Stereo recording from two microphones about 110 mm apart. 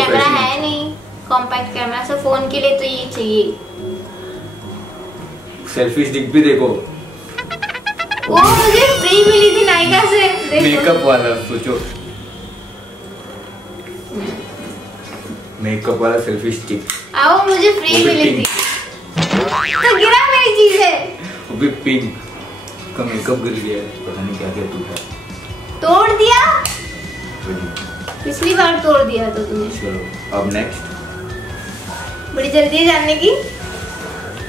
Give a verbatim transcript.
Camera है नहीं, compact camera, सो phone के लिए तो ये चाहिए। सेल्फी स्टिक भी देखो, वो मुझे फ्री मिली थी नायका से, मेकअप वाला। सोचो मेकअप वाला सेल्फी स्टिक, आओ मुझे फ्री मिली थी, तो गिरा मेरी चीज है, वो भी पिंक का मेकअप गिर गया, पता नहीं क्या क्या टूटा, तोड़ दिया, पिछली बार तोड़ दिया तो तुमने। चलो अब नेक्स्ट, बड़ी जल्दी है जानने की।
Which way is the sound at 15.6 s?
10° right (ahead or behind).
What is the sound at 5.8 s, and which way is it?
Speech, 10° right (ahead or behind).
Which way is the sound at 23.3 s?
20° right (ahead or behind).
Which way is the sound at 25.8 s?
Centre (ahead or behind).